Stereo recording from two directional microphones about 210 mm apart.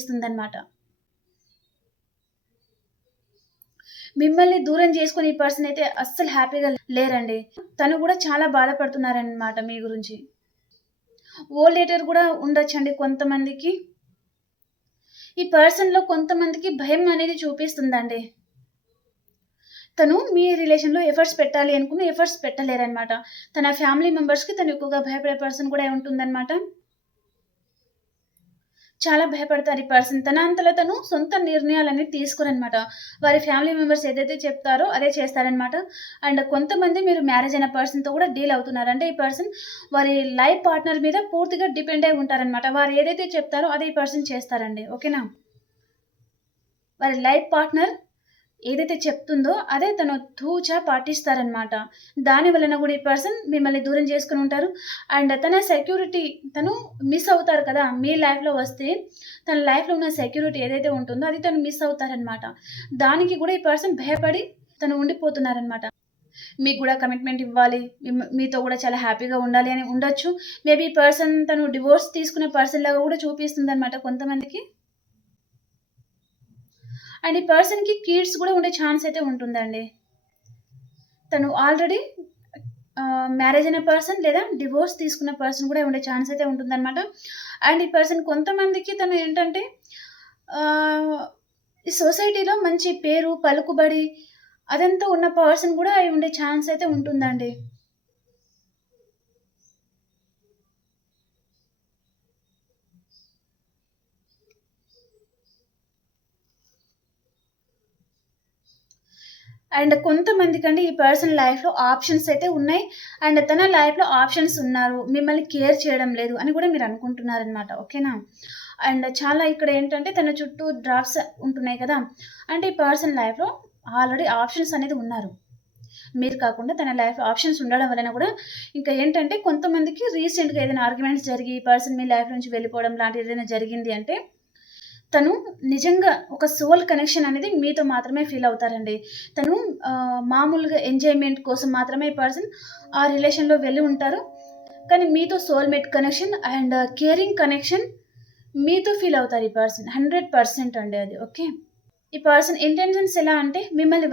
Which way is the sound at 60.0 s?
20° right (ahead or behind).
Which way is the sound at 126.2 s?
20° right (ahead or behind).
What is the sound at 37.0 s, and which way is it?
A woman's voice, 20° right (ahead or behind).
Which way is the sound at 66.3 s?
20° right (ahead or behind).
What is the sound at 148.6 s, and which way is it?
A woman's voice, 25° right (ahead or behind).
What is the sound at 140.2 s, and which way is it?
A woman's voice, 20° right (ahead or behind).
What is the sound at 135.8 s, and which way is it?
A woman's voice, 20° right (ahead or behind).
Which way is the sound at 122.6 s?
20° right (ahead or behind).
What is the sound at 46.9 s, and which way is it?
A woman's voice, 20° right (ahead or behind).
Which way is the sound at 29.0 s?
20° right (ahead or behind).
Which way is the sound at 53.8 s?
20° right (ahead or behind).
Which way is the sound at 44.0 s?
20° right (ahead or behind).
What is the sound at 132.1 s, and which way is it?
A woman's voice, 20° right (ahead or behind).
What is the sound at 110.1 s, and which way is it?
A woman's voice, 20° right (ahead or behind).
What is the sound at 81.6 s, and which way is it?
A woman's voice, 20° right (ahead or behind).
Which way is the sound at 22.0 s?
20° right (ahead or behind).